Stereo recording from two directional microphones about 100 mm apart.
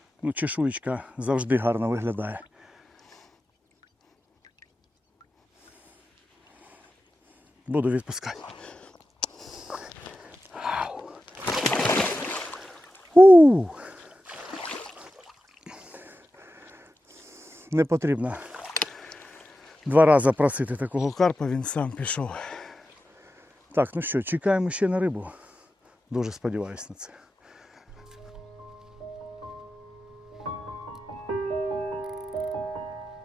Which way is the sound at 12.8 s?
20° left (ahead or behind).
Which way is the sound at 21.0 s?
Centre (ahead or behind).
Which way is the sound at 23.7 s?
20° right (ahead or behind).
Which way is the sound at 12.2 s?
15° left (ahead or behind).